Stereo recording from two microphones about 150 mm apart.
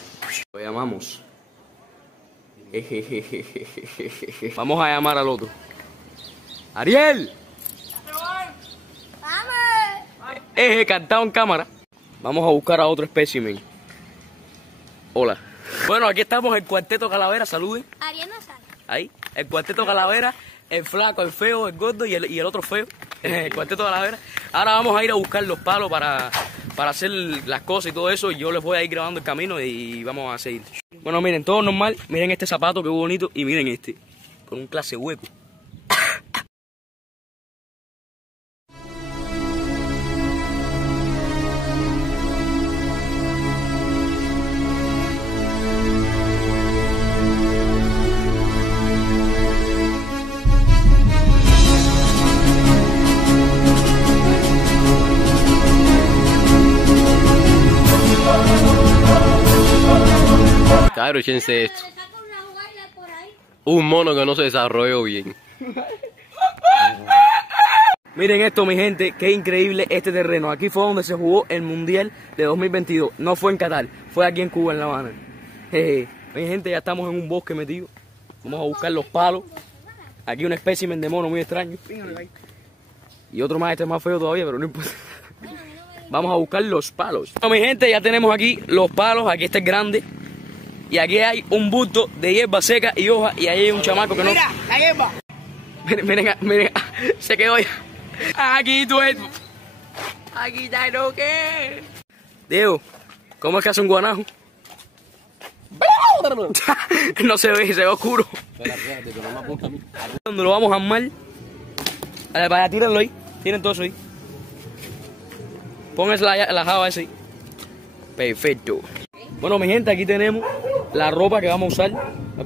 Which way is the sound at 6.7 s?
5° right (ahead or behind).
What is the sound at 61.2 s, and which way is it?
Speech, 10° right (ahead or behind).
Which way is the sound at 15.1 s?
Centre (ahead or behind).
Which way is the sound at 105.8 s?
40° right (ahead or behind).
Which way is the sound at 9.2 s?
15° left (ahead or behind).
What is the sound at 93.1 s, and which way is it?
Speech, 15° left (ahead or behind).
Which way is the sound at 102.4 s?
20° right (ahead or behind).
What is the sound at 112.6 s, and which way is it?
Speech, 20° right (ahead or behind).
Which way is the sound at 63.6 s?
10° right (ahead or behind).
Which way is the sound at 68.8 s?
15° right (ahead or behind).